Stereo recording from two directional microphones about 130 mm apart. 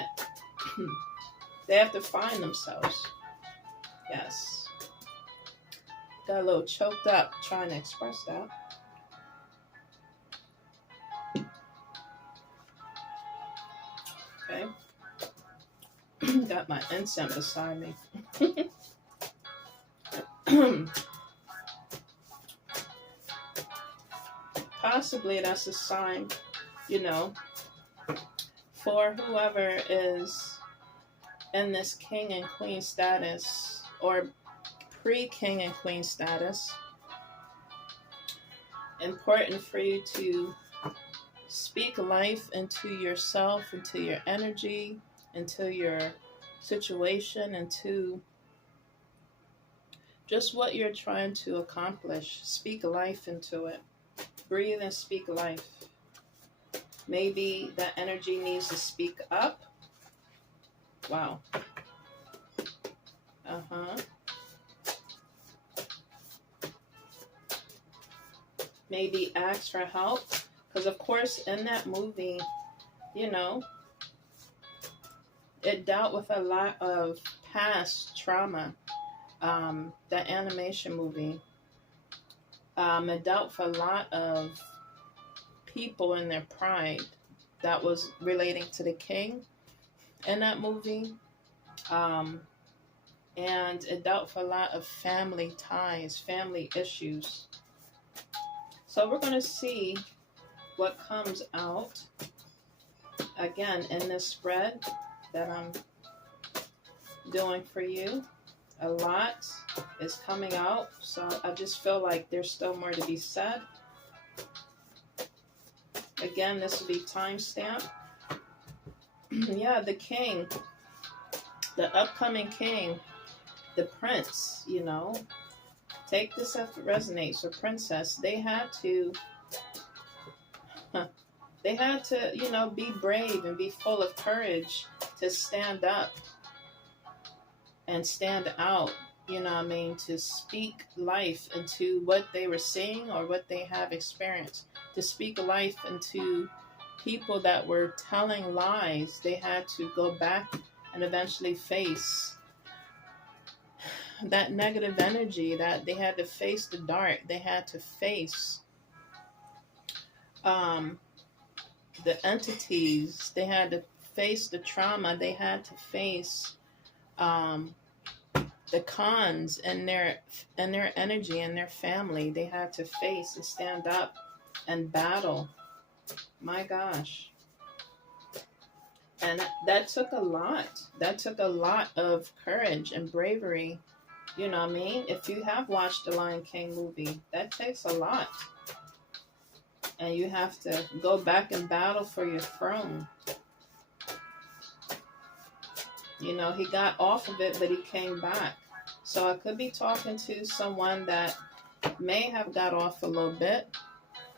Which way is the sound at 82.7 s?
60° left (ahead or behind).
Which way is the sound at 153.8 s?
90° left.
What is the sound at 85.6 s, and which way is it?
Speech, 65° left (ahead or behind).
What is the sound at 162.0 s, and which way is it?
Speech, 75° left (ahead or behind).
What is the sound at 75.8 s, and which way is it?
Speech, 70° left (ahead or behind).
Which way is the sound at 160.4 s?
75° left (ahead or behind).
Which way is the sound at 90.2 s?
75° left (ahead or behind).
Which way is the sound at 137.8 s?
70° left (ahead or behind).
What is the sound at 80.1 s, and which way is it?
Speech, 65° left (ahead or behind).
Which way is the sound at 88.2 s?
70° left (ahead or behind).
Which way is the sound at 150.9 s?
65° left (ahead or behind).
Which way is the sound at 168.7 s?
90° left.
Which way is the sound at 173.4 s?
65° left (ahead or behind).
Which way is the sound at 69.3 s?
70° left (ahead or behind).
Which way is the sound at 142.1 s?
60° left (ahead or behind).